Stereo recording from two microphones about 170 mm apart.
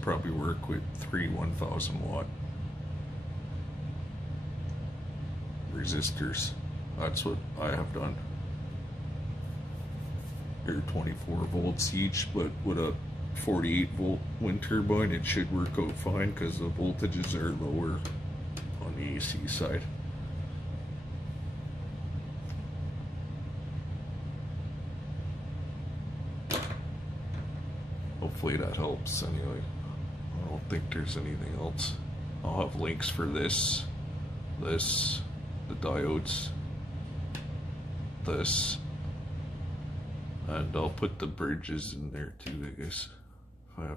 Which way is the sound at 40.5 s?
5° left (ahead or behind).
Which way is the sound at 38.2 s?
5° left (ahead or behind).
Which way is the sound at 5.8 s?
15° left (ahead or behind).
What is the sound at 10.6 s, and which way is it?
Speech, 15° left (ahead or behind).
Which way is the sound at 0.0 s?
10° left (ahead or behind).